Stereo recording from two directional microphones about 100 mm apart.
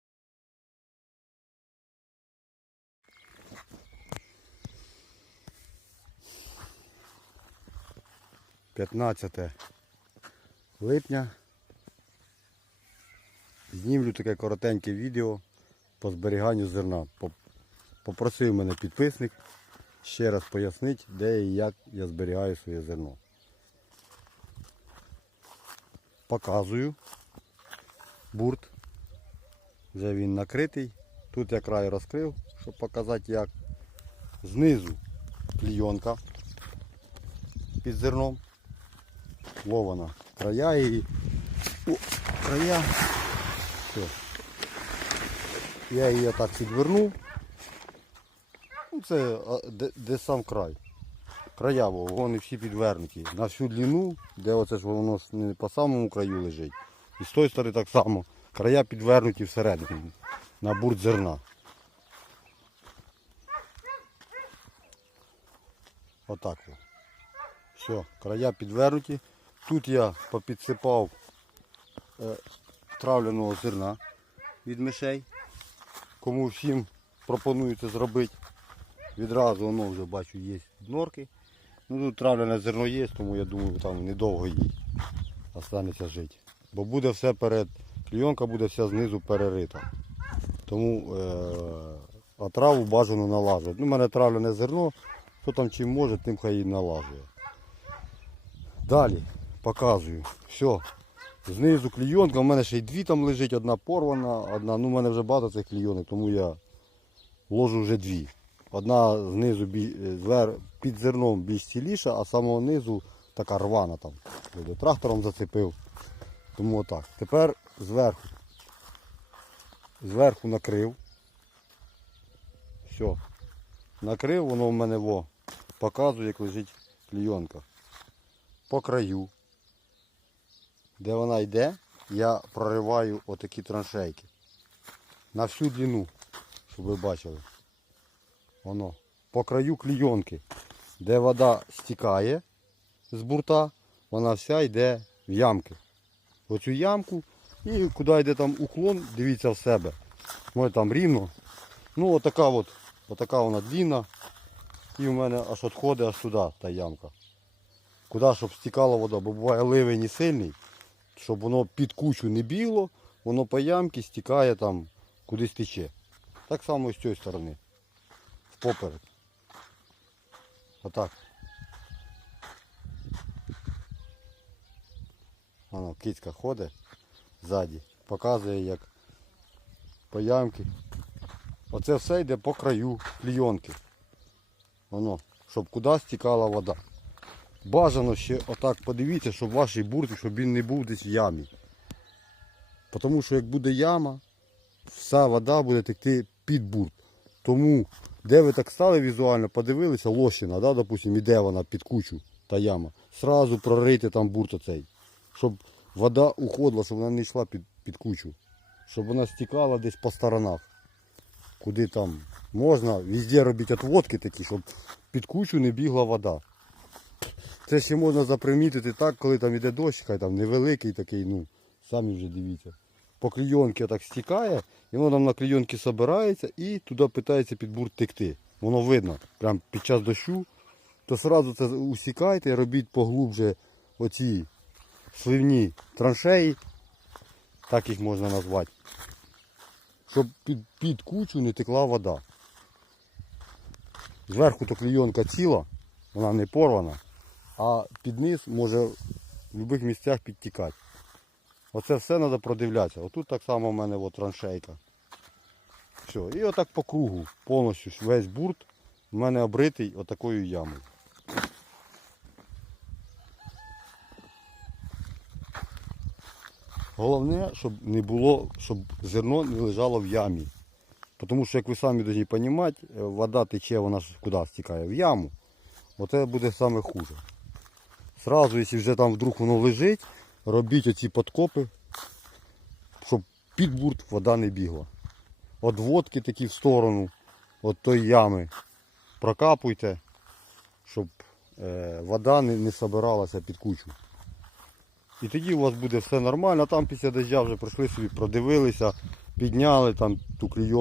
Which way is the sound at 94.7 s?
50° left (ahead or behind).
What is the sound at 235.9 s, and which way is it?
Speech, 30° left (ahead or behind).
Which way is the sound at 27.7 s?
15° right (ahead or behind).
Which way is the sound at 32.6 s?
Centre (ahead or behind).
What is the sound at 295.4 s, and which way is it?
Speech, 5° left (ahead or behind).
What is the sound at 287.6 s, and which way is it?
Speech, 40° left (ahead or behind).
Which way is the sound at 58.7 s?
Centre (ahead or behind).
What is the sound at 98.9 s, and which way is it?
Speech, 30° left (ahead or behind).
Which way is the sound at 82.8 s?
15° left (ahead or behind).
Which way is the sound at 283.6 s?
60° left (ahead or behind).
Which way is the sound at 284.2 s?
30° left (ahead or behind).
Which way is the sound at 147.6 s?
30° left (ahead or behind).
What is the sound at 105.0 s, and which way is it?
Speech, 40° left (ahead or behind).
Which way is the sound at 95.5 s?
35° left (ahead or behind).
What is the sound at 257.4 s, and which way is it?
Speech, 15° left (ahead or behind).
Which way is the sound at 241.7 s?
25° left (ahead or behind).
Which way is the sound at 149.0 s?
Centre (ahead or behind).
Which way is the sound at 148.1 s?
15° left (ahead or behind).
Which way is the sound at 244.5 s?
35° left (ahead or behind).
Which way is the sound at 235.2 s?
15° left (ahead or behind).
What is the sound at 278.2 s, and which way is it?
Speech, 25° left (ahead or behind).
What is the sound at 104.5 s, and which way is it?
Speech, 15° left (ahead or behind).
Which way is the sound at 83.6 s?
Centre (ahead or behind).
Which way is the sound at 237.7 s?
5° left (ahead or behind).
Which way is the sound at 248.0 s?
55° left (ahead or behind).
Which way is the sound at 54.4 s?
25° left (ahead or behind).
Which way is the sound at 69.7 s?
5° left (ahead or behind).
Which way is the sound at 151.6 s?
Centre (ahead or behind).